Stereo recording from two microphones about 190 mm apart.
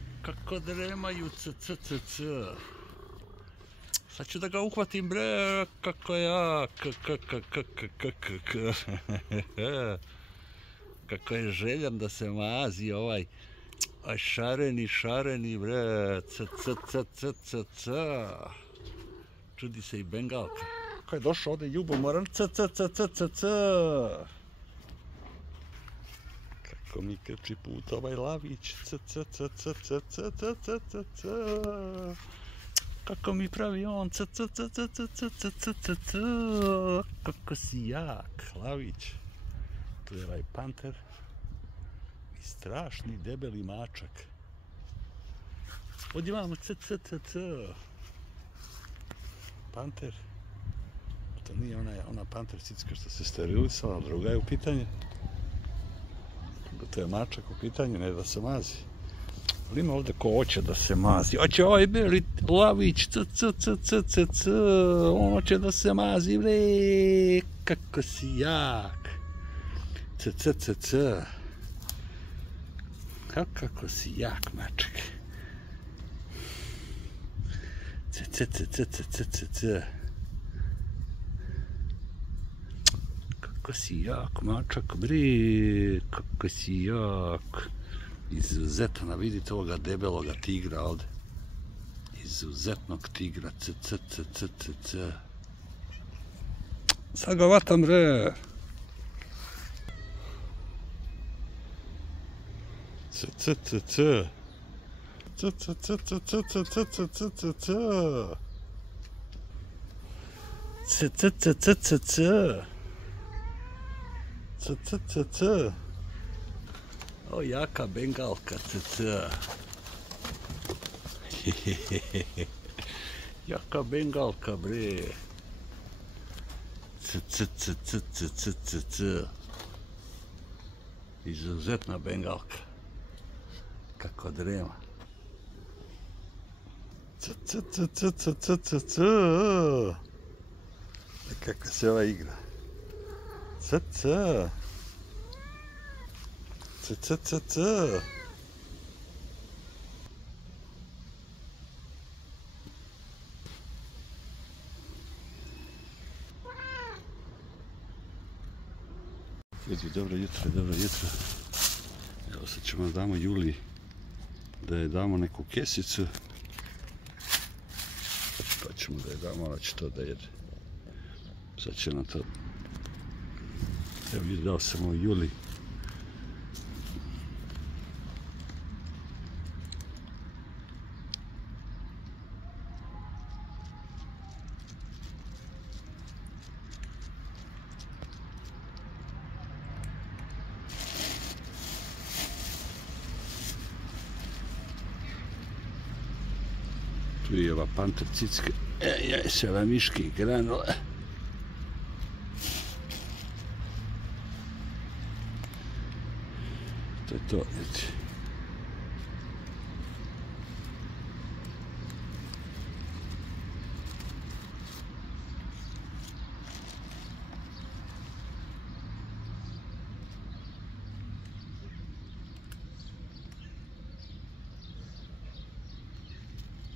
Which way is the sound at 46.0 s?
Centre (ahead or behind).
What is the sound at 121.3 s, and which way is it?
Speech, 5° left (ahead or behind).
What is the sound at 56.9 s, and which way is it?
Speech, centre (ahead or behind).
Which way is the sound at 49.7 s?
10° right (ahead or behind).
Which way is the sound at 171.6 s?
5° left (ahead or behind).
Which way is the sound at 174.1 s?
5° left (ahead or behind).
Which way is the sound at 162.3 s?
Centre (ahead or behind).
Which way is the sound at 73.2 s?
5° left (ahead or behind).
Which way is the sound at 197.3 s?
Centre (ahead or behind).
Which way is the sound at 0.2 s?
Centre (ahead or behind).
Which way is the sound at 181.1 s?
10° right (ahead or behind).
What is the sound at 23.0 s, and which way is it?
Speech, 10° right (ahead or behind).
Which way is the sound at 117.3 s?
5° left (ahead or behind).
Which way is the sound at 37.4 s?
10° left (ahead or behind).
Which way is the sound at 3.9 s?
Centre (ahead or behind).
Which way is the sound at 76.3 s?
5° left (ahead or behind).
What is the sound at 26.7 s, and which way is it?
Speech, centre (ahead or behind).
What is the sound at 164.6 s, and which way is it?
Speech, centre (ahead or behind).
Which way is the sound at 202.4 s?
45° left (ahead or behind).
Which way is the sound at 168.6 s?
Centre (ahead or behind).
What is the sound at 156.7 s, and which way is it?
Cat, 10° right (ahead or behind).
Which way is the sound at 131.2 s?
5° right (ahead or behind).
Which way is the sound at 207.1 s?
Centre (ahead or behind).